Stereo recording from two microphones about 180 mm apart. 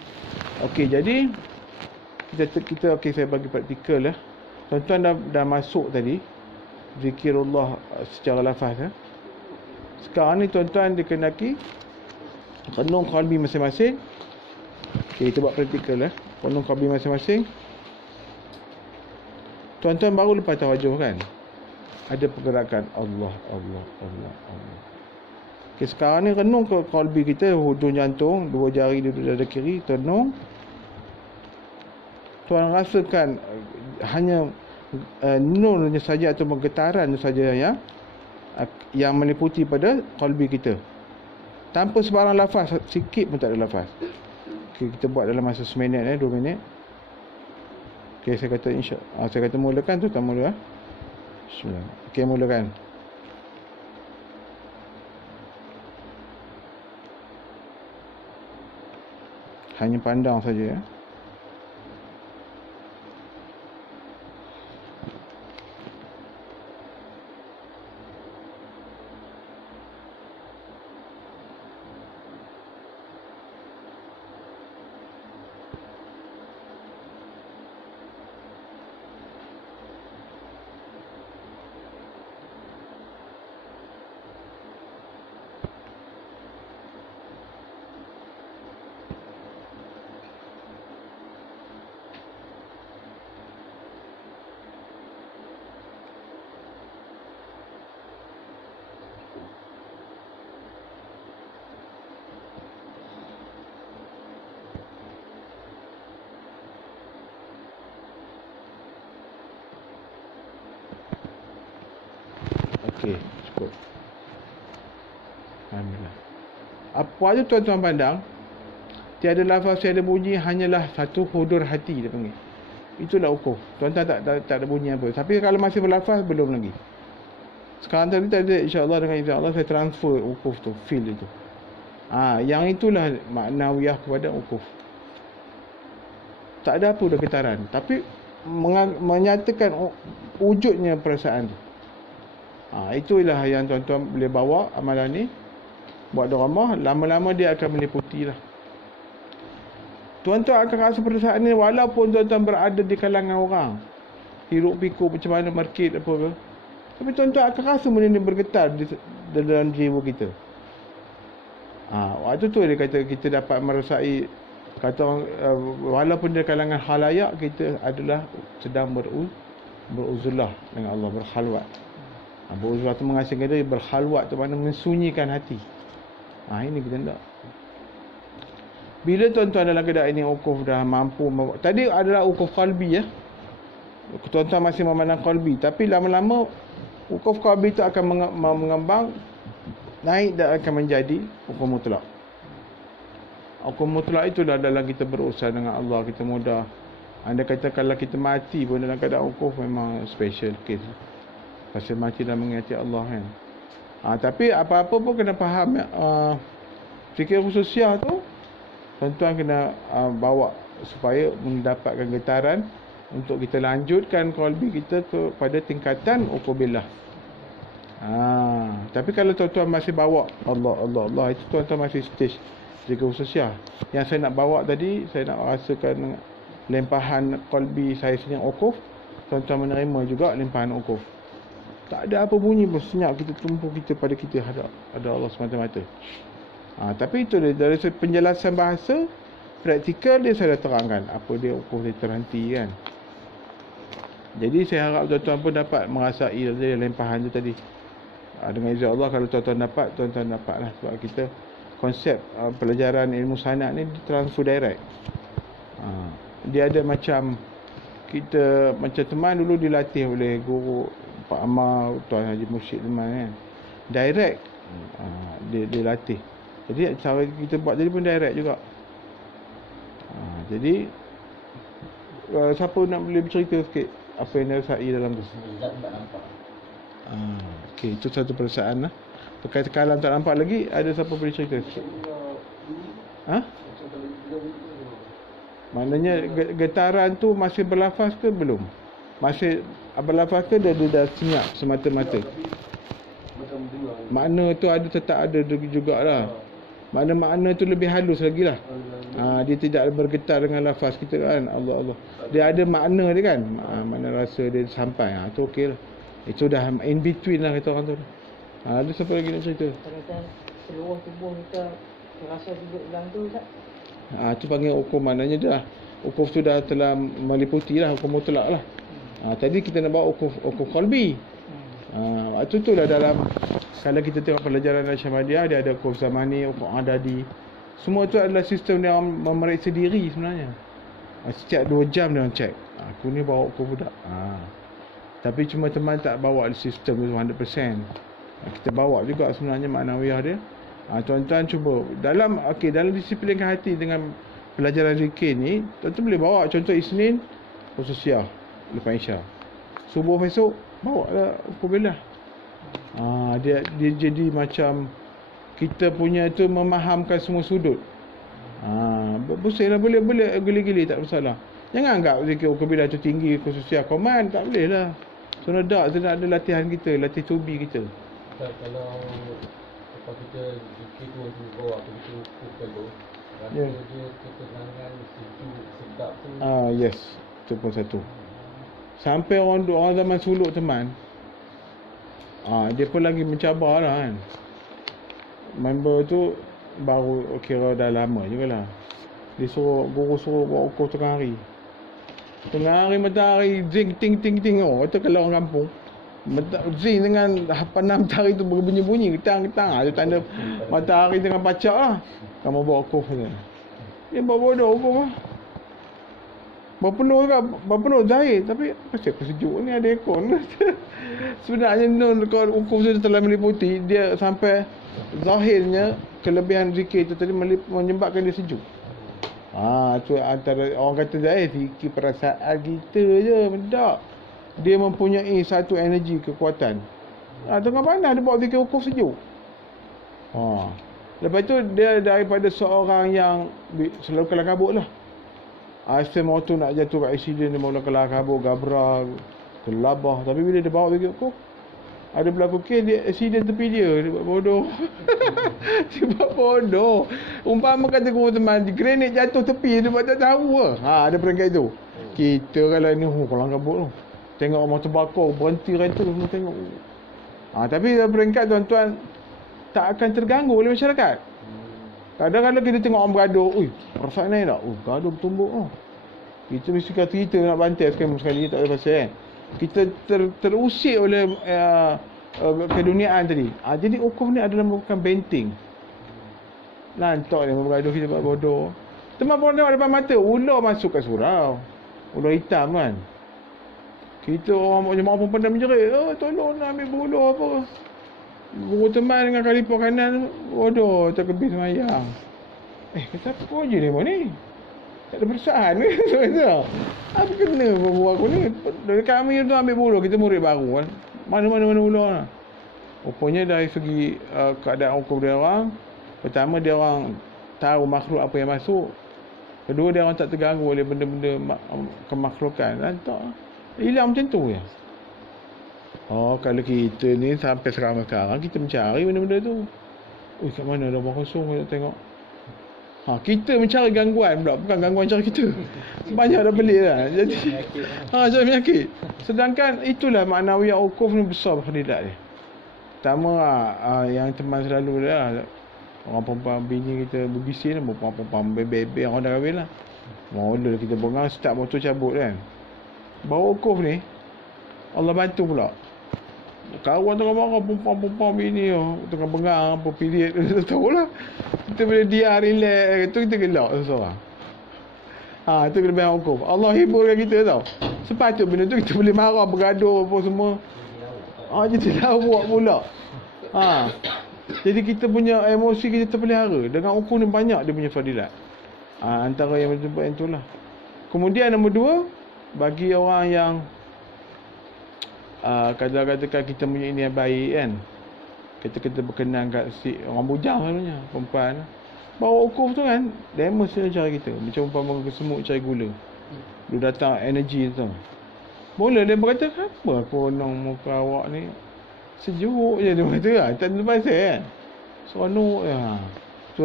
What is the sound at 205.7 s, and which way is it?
Speech, 70° left (ahead or behind).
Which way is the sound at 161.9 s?
50° left (ahead or behind).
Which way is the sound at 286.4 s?
45° left (ahead or behind).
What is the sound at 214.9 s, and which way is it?
Speech, 45° left (ahead or behind).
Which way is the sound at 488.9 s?
55° left (ahead or behind).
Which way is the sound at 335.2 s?
70° left (ahead or behind).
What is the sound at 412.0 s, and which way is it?
A man's voice, 70° left (ahead or behind).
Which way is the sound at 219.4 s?
60° left (ahead or behind).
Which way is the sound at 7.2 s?
45° left (ahead or behind).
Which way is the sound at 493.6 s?
55° left (ahead or behind).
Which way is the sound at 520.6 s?
60° left (ahead or behind).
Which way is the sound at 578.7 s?
45° left (ahead or behind).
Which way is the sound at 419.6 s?
45° left (ahead or behind).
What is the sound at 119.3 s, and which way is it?
Speech, 55° left (ahead or behind).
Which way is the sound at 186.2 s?
45° left (ahead or behind).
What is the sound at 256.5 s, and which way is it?
Speech, 60° left (ahead or behind).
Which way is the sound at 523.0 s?
50° left (ahead or behind).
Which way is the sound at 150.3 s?
45° left (ahead or behind).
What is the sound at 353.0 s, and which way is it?
A man's voice, 60° left (ahead or behind).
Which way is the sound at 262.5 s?
40° left (ahead or behind).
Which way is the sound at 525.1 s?
50° left (ahead or behind).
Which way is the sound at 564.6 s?
45° left (ahead or behind).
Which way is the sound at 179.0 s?
45° left (ahead or behind).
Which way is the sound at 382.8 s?
65° left (ahead or behind).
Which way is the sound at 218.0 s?
55° left (ahead or behind).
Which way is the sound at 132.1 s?
50° left (ahead or behind).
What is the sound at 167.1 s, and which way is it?
Speech, 50° left (ahead or behind).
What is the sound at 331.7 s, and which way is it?
Speech, 60° left (ahead or behind).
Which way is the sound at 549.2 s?
60° left (ahead or behind).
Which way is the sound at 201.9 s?
55° left (ahead or behind).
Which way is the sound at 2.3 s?
50° left (ahead or behind).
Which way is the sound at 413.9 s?
45° left (ahead or behind).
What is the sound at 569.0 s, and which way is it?
Speech, 50° left (ahead or behind).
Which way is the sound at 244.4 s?
45° left (ahead or behind).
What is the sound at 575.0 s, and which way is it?
Speech, 50° left (ahead or behind).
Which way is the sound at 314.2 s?
60° left (ahead or behind).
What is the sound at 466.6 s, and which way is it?
Speech, 45° left (ahead or behind).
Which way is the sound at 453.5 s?
55° left (ahead or behind).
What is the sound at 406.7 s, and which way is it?
Speech, 45° left (ahead or behind).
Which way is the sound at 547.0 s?
55° left (ahead or behind).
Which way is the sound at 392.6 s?
55° left (ahead or behind).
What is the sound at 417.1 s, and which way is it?
Speech, 55° left (ahead or behind).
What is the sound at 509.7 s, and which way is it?
A man's voice, 60° left (ahead or behind).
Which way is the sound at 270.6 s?
45° left (ahead or behind).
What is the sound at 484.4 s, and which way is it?
A man's voice, 50° left (ahead or behind).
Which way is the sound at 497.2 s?
60° left (ahead or behind).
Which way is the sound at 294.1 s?
65° left (ahead or behind).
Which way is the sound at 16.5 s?
45° left (ahead or behind).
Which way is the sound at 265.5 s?
50° left (ahead or behind).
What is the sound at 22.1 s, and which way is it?
Speech, 65° left (ahead or behind).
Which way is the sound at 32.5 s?
45° left (ahead or behind).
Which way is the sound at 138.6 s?
40° left (ahead or behind).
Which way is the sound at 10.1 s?
50° left (ahead or behind).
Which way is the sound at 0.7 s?
55° left (ahead or behind).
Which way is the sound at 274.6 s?
45° left (ahead or behind).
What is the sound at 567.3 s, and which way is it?
Speech, 45° left (ahead or behind).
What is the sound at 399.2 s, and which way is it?
A man's voice, 50° left (ahead or behind).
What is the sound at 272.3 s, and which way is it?
Speech, 40° left (ahead or behind).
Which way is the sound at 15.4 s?
55° left (ahead or behind).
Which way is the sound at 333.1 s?
50° left (ahead or behind).